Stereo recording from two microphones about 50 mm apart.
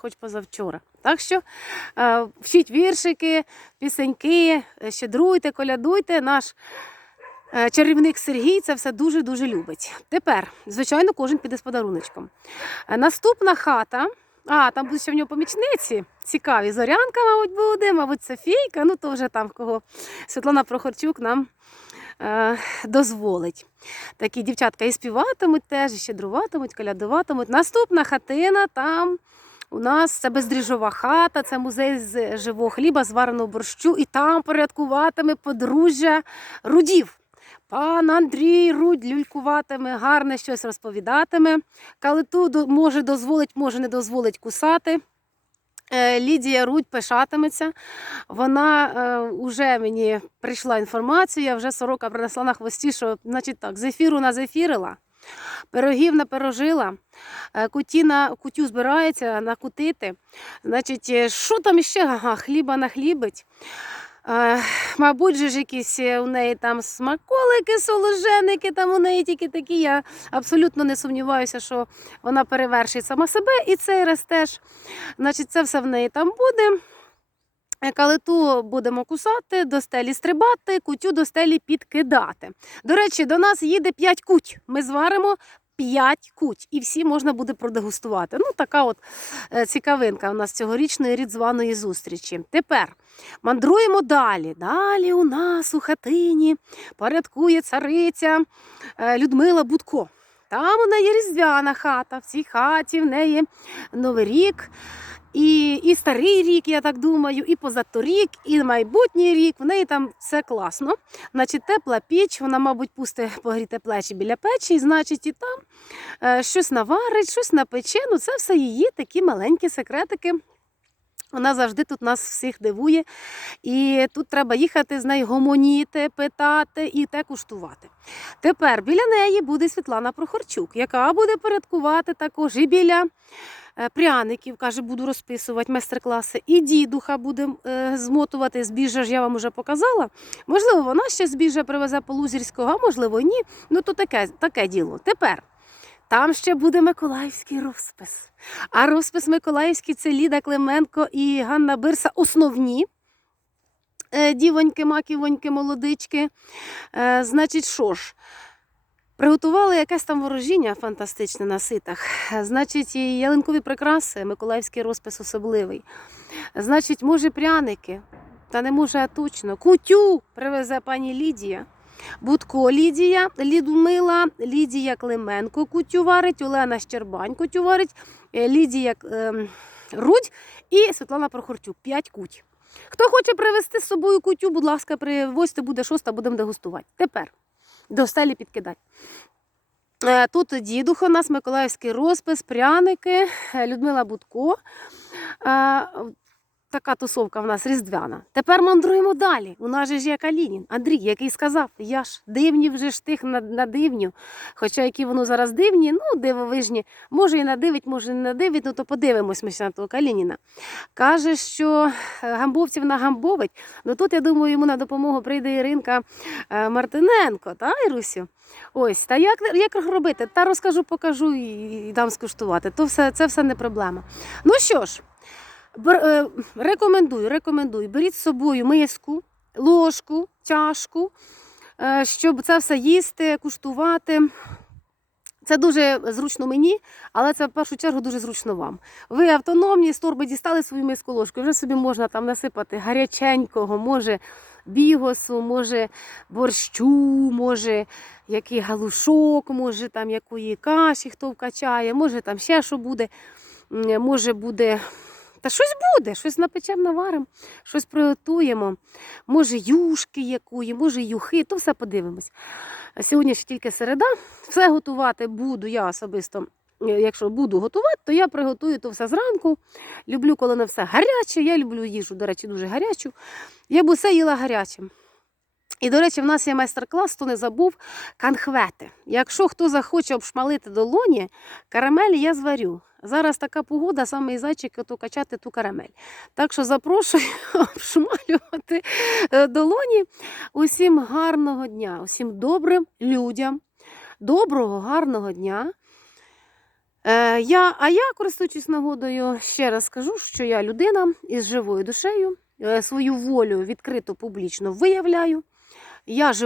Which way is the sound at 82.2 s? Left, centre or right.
Centre.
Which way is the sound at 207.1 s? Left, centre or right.
Left.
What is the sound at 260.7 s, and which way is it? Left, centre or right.
Speech, centre.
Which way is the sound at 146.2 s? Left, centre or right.
Left.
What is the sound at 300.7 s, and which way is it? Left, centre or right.
Speech, left.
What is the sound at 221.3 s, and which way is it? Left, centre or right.
Speech, left.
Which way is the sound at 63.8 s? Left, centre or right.
Centre.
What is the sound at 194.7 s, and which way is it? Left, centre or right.
Gasp, left.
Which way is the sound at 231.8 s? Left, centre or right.
Left.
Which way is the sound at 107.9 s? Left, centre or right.
Centre.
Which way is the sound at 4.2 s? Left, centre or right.
Centre.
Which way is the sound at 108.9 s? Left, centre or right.
Centre.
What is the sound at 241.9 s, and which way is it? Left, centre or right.
Speech, left.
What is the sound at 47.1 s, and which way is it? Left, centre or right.
Speech, centre.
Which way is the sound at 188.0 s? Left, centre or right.
Left.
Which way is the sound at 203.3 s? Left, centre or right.
Left.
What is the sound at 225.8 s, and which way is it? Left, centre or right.
Speech, left.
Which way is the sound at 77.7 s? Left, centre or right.
Left.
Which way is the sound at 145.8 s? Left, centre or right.
Centre.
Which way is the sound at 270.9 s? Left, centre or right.
Left.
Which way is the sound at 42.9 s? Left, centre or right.
Centre.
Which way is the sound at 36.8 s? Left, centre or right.
Centre.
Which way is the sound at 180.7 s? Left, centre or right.
Left.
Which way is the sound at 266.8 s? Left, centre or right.
Left.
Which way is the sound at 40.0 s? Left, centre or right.
Left.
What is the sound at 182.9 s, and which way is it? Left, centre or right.
Speech, left.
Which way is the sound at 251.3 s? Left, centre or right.
Left.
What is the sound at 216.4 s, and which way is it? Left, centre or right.
Speech, centre.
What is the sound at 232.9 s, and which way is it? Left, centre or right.
Speech, centre.